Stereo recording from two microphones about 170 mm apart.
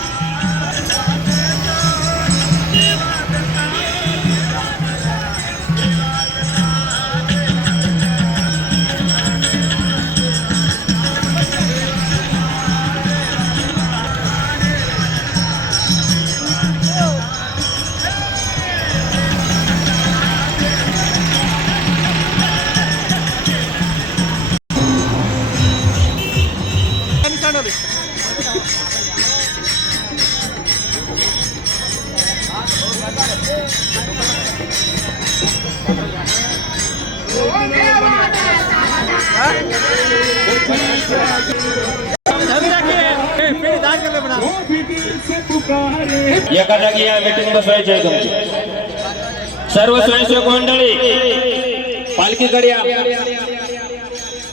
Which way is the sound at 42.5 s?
35° right (ahead or behind).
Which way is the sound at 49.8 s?
35° right (ahead or behind).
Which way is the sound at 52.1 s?
60° right (ahead or behind).